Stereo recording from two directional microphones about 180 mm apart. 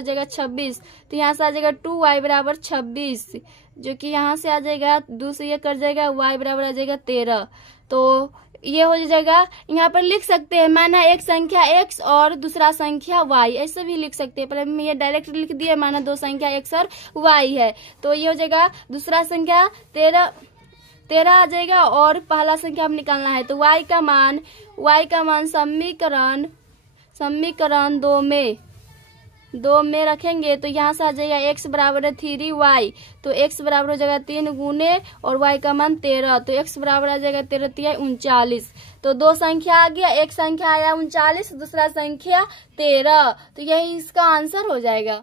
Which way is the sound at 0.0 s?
30° right (ahead or behind).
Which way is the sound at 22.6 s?
35° right (ahead or behind).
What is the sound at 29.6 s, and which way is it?
Speech, 30° right (ahead or behind).